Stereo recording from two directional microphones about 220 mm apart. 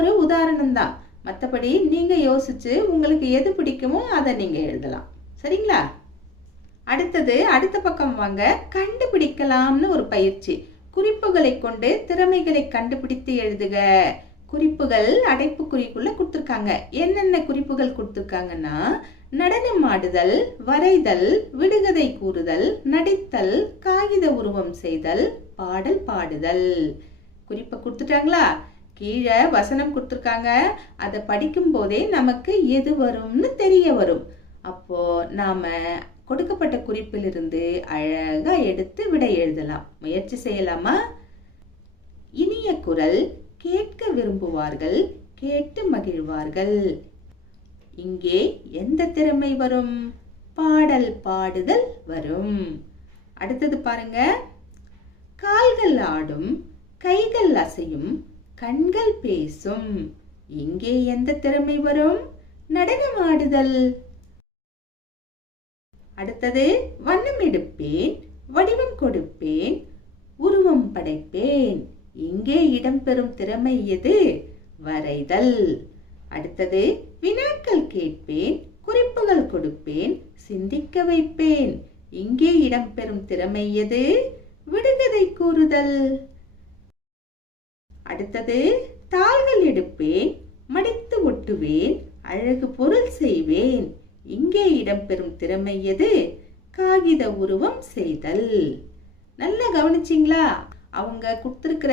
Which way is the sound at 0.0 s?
50° left (ahead or behind).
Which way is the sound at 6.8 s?
50° left (ahead or behind).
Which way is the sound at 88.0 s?
50° left (ahead or behind).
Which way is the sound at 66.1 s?
50° left (ahead or behind).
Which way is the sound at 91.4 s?
50° left (ahead or behind).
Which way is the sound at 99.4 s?
50° left (ahead or behind).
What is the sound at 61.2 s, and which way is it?
Speech, 50° left (ahead or behind).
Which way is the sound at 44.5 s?
50° left (ahead or behind).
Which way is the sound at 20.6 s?
50° left (ahead or behind).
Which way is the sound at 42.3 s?
50° left (ahead or behind).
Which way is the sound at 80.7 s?
50° left (ahead or behind).